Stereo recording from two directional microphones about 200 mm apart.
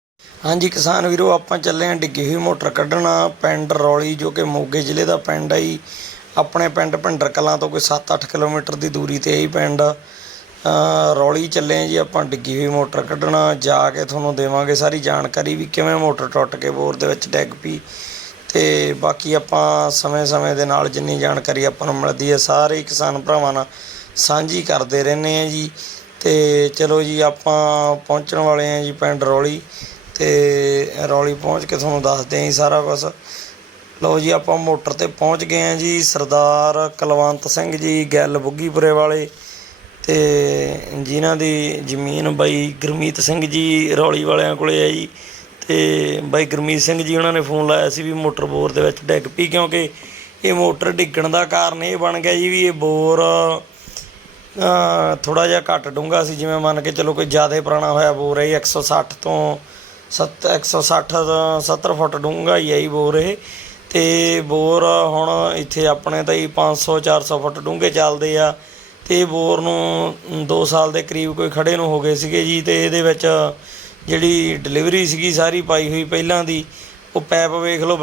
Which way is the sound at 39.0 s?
15° right (ahead or behind).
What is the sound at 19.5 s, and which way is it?
Speech, 20° right (ahead or behind).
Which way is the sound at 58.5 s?
10° right (ahead or behind).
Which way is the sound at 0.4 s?
20° right (ahead or behind).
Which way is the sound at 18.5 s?
15° right (ahead or behind).